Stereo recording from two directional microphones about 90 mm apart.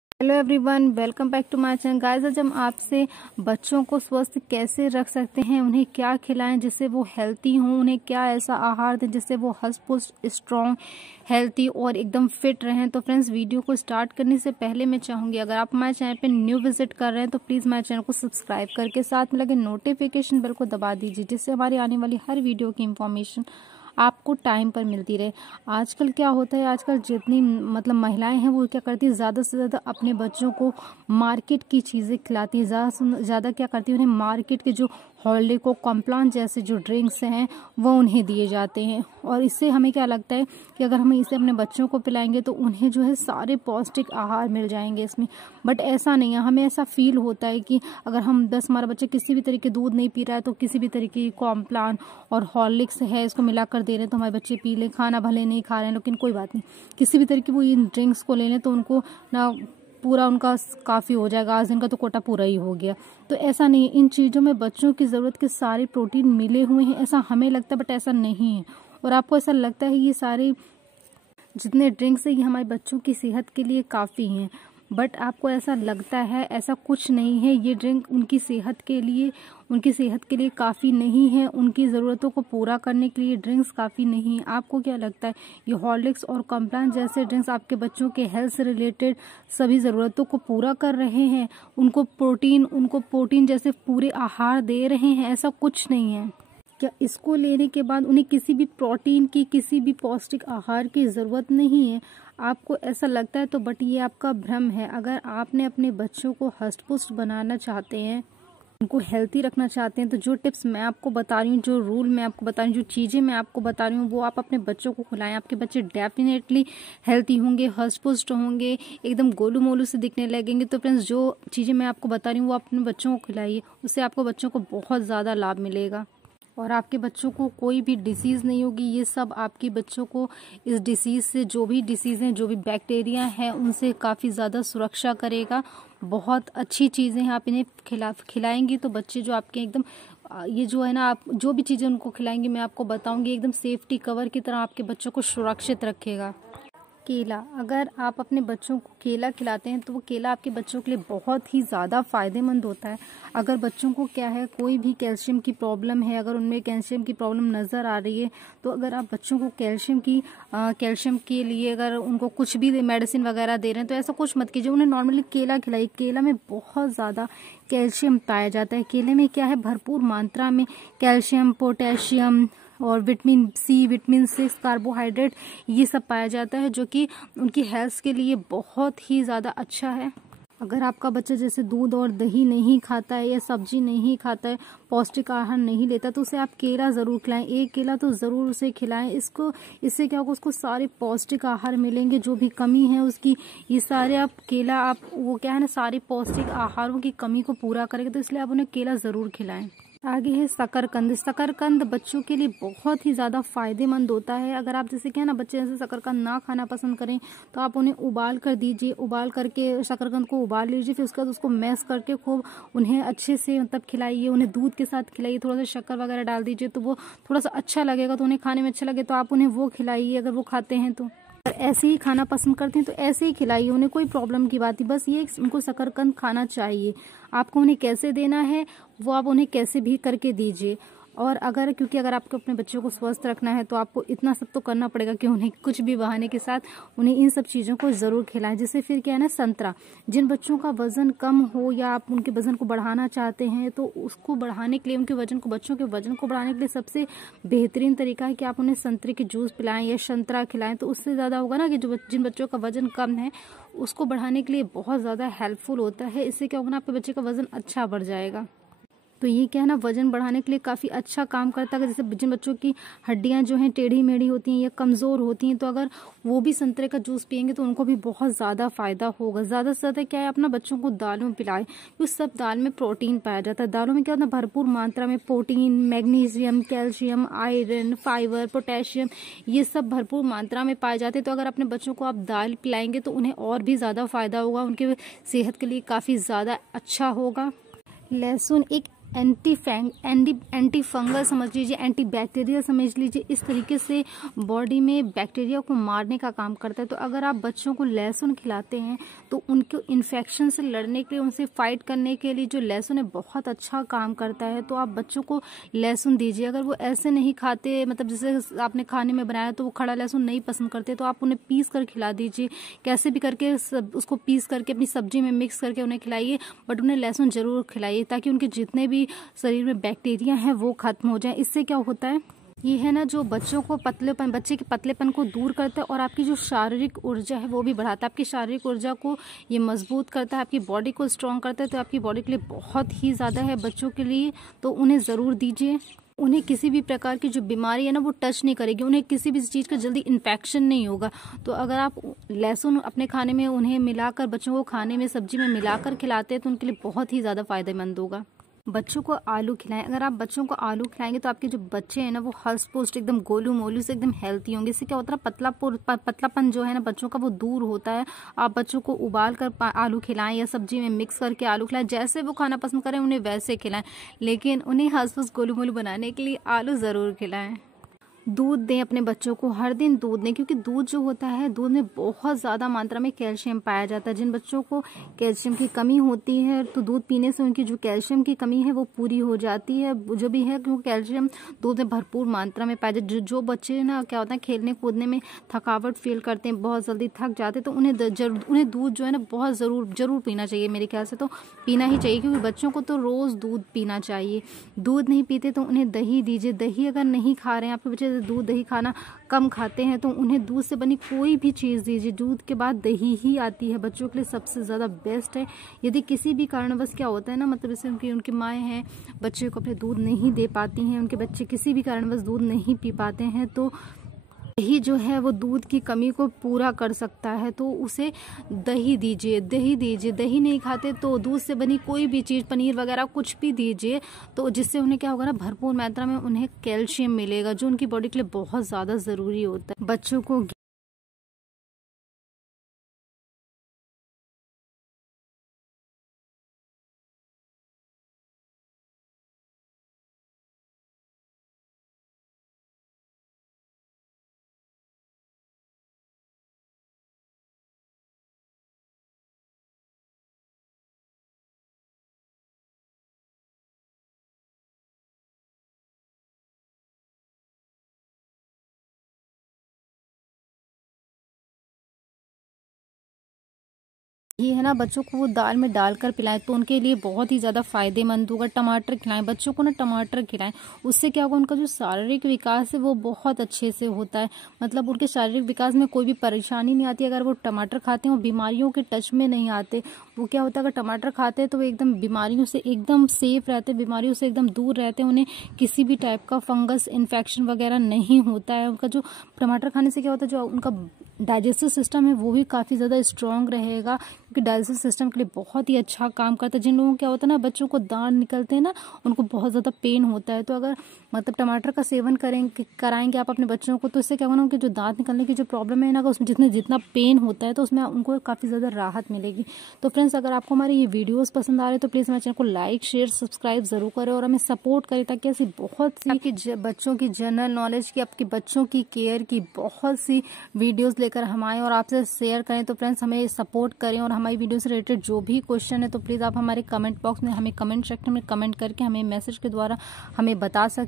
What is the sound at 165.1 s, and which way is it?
Speech, 40° right (ahead or behind).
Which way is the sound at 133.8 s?
Centre (ahead or behind).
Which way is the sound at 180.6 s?
35° right (ahead or behind).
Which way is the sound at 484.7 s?
85° right.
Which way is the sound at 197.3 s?
30° right (ahead or behind).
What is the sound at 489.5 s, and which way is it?
A woman's voice, 35° right (ahead or behind).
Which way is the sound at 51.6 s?
30° right (ahead or behind).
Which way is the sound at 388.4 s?
10° left (ahead or behind).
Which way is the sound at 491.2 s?
60° right (ahead or behind).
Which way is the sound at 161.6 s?
15° right (ahead or behind).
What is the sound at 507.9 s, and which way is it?
Speech, 20° right (ahead or behind).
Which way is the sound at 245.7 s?
20° right (ahead or behind).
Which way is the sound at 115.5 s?
15° right (ahead or behind).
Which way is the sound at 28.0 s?
45° right (ahead or behind).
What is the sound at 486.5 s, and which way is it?
Speech, 45° right (ahead or behind).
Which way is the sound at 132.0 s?
15° left (ahead or behind).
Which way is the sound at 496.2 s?
90° right.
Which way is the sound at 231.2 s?
30° right (ahead or behind).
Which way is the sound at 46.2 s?
40° right (ahead or behind).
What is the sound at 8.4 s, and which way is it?
A woman's voice, 35° right (ahead or behind).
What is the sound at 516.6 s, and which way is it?
Speech, 30° right (ahead or behind).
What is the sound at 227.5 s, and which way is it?
Speech, 20° right (ahead or behind).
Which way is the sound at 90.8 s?
30° right (ahead or behind).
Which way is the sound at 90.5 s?
45° right (ahead or behind).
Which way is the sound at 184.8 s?
30° right (ahead or behind).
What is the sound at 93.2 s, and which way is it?
Speech, 10° right (ahead or behind).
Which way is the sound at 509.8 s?
50° right (ahead or behind).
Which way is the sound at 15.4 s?
15° right (ahead or behind).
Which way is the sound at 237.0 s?
30° right (ahead or behind).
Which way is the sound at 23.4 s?
40° right (ahead or behind).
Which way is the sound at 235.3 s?
5° right (ahead or behind).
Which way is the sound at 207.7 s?
30° right (ahead or behind).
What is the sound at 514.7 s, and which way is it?
Speech, 60° right (ahead or behind).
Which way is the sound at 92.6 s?
20° left (ahead or behind).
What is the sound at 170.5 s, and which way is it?
Speech, 35° right (ahead or behind).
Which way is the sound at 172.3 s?
35° right (ahead or behind).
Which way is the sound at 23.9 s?
55° right (ahead or behind).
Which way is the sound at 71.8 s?
25° right (ahead or behind).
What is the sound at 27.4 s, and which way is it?
Speech, 20° right (ahead or behind).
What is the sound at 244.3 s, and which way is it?
Speech, 5° right (ahead or behind).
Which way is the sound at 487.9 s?
90° right.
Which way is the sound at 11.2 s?
5° right (ahead or behind).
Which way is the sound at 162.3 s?
5° right (ahead or behind).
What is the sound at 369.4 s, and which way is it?
Speech, 10° right (ahead or behind).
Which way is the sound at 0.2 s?
25° right (ahead or behind).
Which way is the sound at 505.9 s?
40° right (ahead or behind).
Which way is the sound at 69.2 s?
40° right (ahead or behind).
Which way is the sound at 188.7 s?
35° right (ahead or behind).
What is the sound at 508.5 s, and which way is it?
Speech, 35° right (ahead or behind).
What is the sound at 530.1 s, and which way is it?
Speech, 30° right (ahead or behind).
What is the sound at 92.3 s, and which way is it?
Speech, 5° right (ahead or behind).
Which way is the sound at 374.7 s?
25° right (ahead or behind).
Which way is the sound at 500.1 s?
50° right (ahead or behind).